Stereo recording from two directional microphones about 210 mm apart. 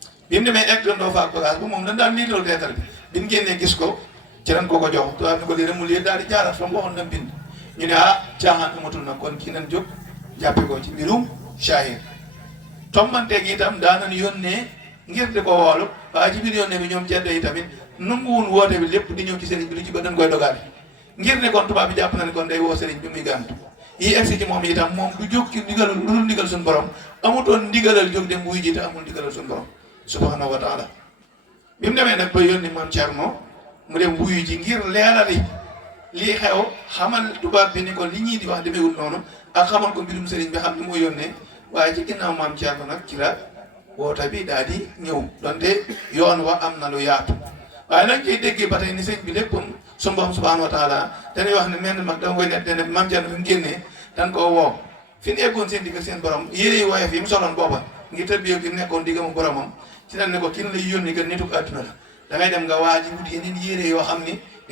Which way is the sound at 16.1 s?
40° right (ahead or behind).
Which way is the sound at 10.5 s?
35° right (ahead or behind).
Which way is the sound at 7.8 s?
40° right (ahead or behind).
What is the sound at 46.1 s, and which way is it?
A man's voice, 35° right (ahead or behind).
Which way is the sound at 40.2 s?
35° right (ahead or behind).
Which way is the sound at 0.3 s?
35° right (ahead or behind).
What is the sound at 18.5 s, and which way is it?
A man's voice, 35° right (ahead or behind).